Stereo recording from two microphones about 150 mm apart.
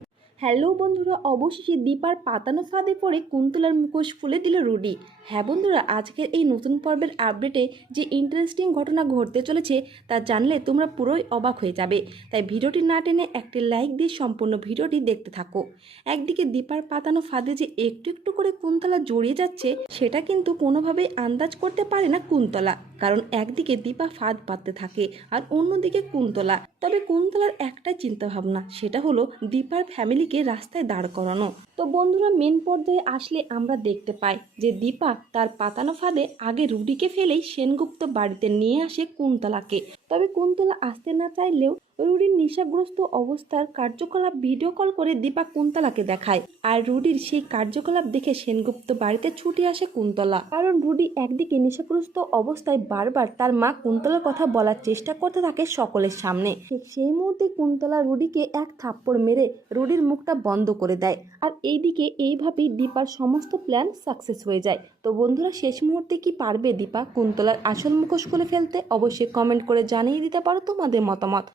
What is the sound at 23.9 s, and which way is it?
A woman's voice, 40° right (ahead or behind).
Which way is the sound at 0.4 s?
40° right (ahead or behind).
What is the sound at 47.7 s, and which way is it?
Speech, 45° right (ahead or behind).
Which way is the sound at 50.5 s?
20° right (ahead or behind).